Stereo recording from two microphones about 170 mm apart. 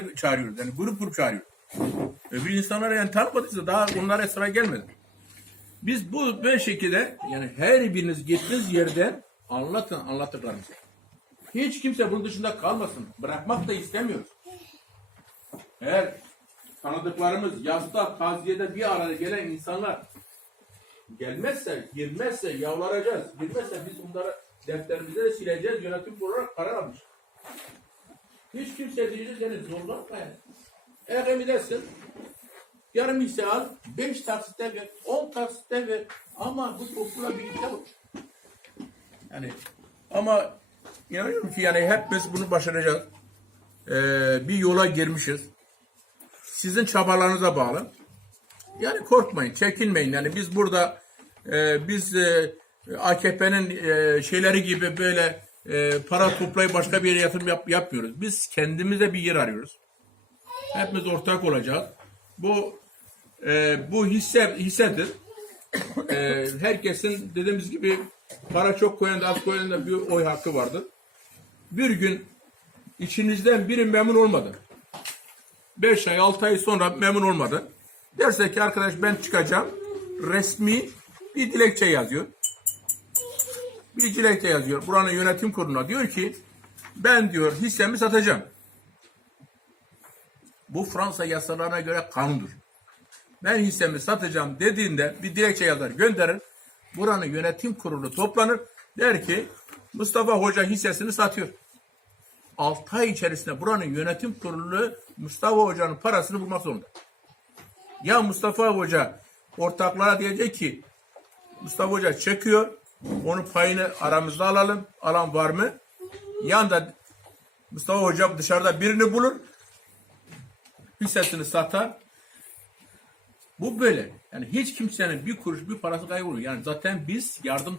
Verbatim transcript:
çağırıyoruz. Yani grup grup çağırıyoruz. Öbür insanlara yani tanımadıysa daha onlara sıra gelmedi. Biz bu böyle şekilde yani her biriniz gittiğiniz yerden anlatın anlattıklarınızı. Hiç kimse bunun dışında kalmasın. Bırakmak da istemiyoruz. Eğer tanıdıklarımız yasta, taziyede bir araya gelen insanlar gelmezse, girmezse yalvaracağız. Girmezse biz bunları defterimize de sileceğiz. Yönetim olarak karar almış. Hiç kimse diyeceğiz yani zorlanmayın. Eğer eminesin yarım hisse al, beş taksitte ver, on taksitte ver. Ama bu topluğa birlikte olur. Yani ama inanıyorum ki yani hep biz bunu başaracağız. Ee, bir yola girmişiz. Sizin çabalarınıza bağlı. Yani korkmayın, çekinmeyin. Yani biz burada e, biz e, A K P'nin e, şeyleri gibi böyle e, para toplayıp başka bir yere yatırım yap, yapmıyoruz. Biz kendimize bir yer arıyoruz. Hepimiz ortak olacağız. Bu e, bu hisse hissedir. E, herkesin dediğimiz gibi para çok koyan da az koyan da bir oy hakkı vardır. Bir gün içinizden biri memnun olmadı. Beş ay, altı ay sonra memnun olmadı. Derse ki arkadaş ben çıkacağım. Resmi bir dilekçe yazıyor. Bir dilekçe yazıyor. Buranın yönetim kuruluna diyor ki ben diyor hissemi satacağım. Bu Fransa yasalarına göre kanundur. Ben hissemi satacağım dediğinde bir dilekçe yazar gönderir. Buranın yönetim kurulu toplanır. Der ki Mustafa Hoca hissesini satıyor. altı ay içerisinde buranın yönetim kurulu Mustafa Hoca'nın parasını bulmak zorunda. Ya Mustafa Hoca ortaklara diyecek ki Mustafa Hoca çekiyor. Onun payını aramızda alalım. Alan var mı? Yanında Mustafa Hoca dışarıda birini bulur. Hissesini satar. Bu böyle. Yani hiç kimsenin bir kuruş bir parası kaybolmuyor. Yani zaten biz yardım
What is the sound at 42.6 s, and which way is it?
Speech, 15° right (ahead or behind).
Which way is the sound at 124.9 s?
10° right (ahead or behind).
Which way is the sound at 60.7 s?
40° left (ahead or behind).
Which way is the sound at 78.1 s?
25° right (ahead or behind).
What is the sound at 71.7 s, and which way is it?
A man's voice, 90° left.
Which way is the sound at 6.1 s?
50° left (ahead or behind).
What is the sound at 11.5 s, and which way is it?
A man's voice, 40° left (ahead or behind).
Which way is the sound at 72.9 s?
80° left.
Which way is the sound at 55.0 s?
15° left (ahead or behind).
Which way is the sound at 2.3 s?
10° right (ahead or behind).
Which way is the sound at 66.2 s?
80° left.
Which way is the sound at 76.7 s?
5° left (ahead or behind).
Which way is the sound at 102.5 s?
10° right (ahead or behind).